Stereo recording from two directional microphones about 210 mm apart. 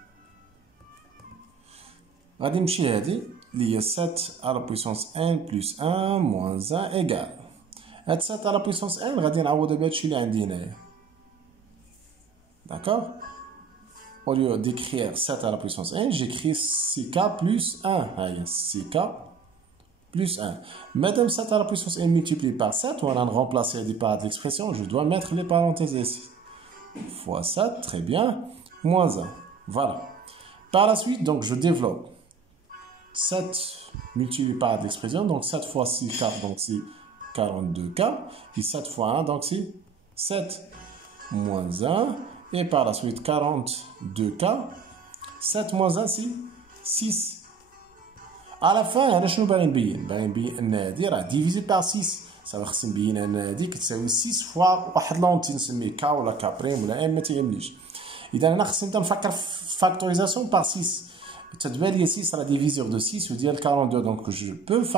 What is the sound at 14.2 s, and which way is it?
Speech, 25° right (ahead or behind).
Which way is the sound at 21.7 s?
25° right (ahead or behind).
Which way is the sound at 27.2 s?
25° right (ahead or behind).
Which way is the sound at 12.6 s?
25° right (ahead or behind).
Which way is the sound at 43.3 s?
30° right (ahead or behind).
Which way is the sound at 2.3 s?
25° right (ahead or behind).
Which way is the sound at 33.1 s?
25° right (ahead or behind).